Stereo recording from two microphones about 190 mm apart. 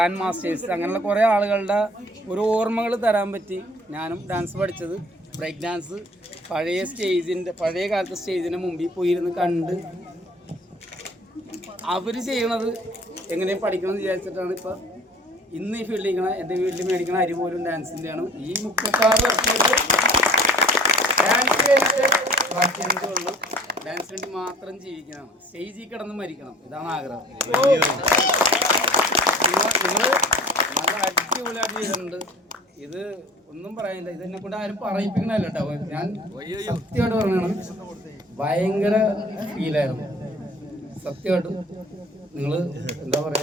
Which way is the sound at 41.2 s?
5° right (ahead or behind).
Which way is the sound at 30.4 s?
40° right (ahead or behind).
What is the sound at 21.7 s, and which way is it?
Applause, 55° right (ahead or behind).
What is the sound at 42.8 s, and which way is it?
Speech, 35° right (ahead or behind).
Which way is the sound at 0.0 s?
5° right (ahead or behind).